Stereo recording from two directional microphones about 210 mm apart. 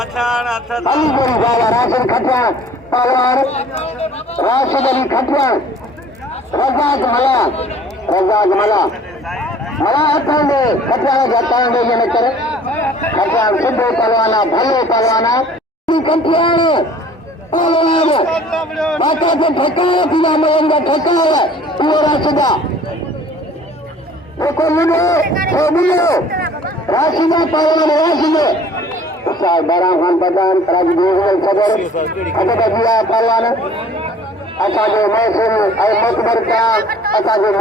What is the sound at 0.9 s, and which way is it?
Speech, 15° left (ahead or behind).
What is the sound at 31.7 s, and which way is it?
Speech, 40° left (ahead or behind).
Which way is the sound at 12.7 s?
10° left (ahead or behind).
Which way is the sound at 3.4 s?
30° left (ahead or behind).